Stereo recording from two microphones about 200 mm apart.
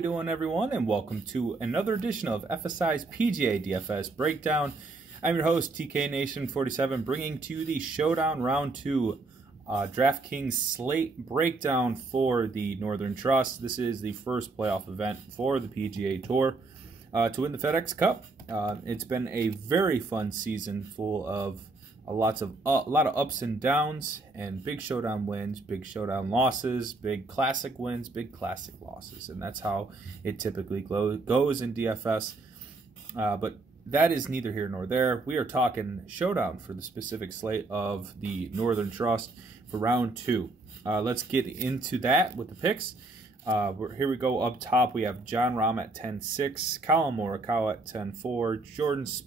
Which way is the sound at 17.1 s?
15° right (ahead or behind).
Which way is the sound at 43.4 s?
20° right (ahead or behind).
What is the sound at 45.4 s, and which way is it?
Speech, 10° right (ahead or behind).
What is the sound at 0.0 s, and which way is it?
Speech, 5° right (ahead or behind).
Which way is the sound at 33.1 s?
10° right (ahead or behind).